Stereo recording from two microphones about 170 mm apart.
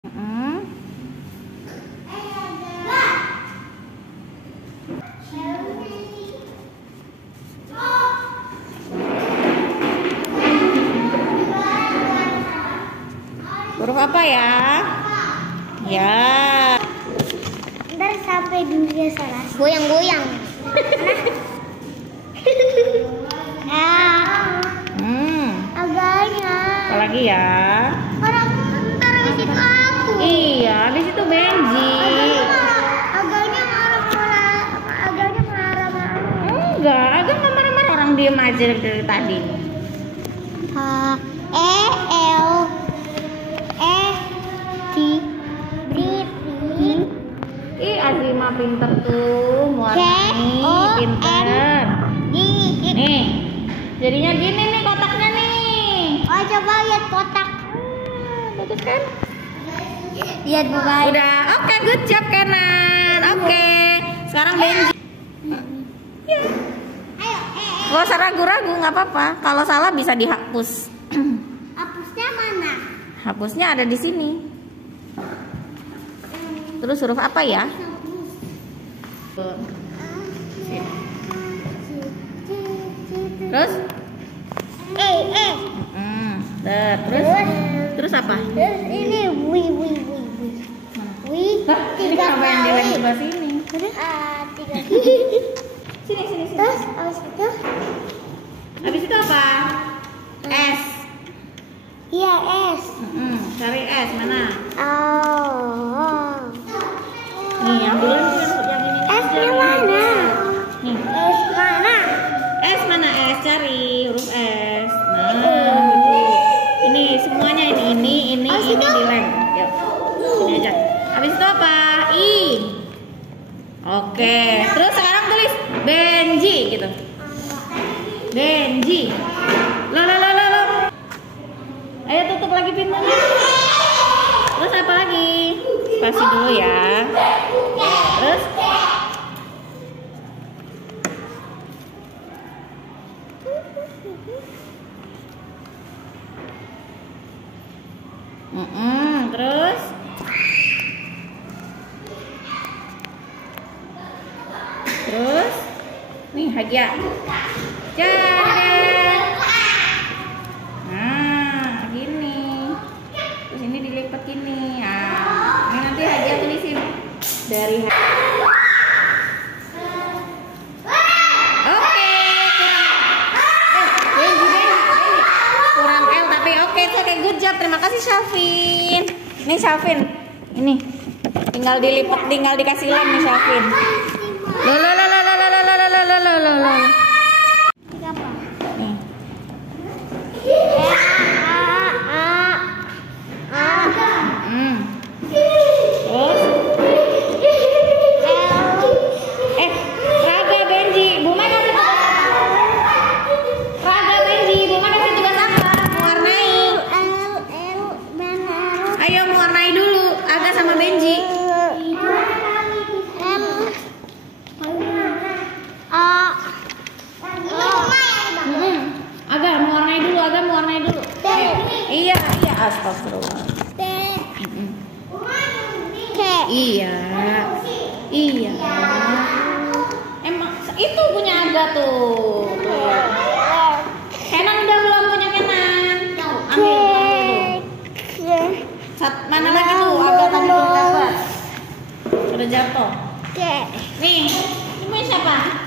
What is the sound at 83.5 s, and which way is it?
Speech, 65° left (ahead or behind).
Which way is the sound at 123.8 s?
50° left (ahead or behind).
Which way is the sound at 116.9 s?
40° left (ahead or behind).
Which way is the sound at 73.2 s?
20° left (ahead or behind).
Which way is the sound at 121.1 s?
50° left (ahead or behind).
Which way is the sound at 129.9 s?
55° left (ahead or behind).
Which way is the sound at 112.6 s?
40° left (ahead or behind).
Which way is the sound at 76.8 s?
25° left (ahead or behind).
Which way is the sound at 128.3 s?
45° left (ahead or behind).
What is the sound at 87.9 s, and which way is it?
Speech, 90° left.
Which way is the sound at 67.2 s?
10° left (ahead or behind).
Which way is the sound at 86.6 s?
75° left (ahead or behind).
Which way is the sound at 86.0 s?
55° left (ahead or behind).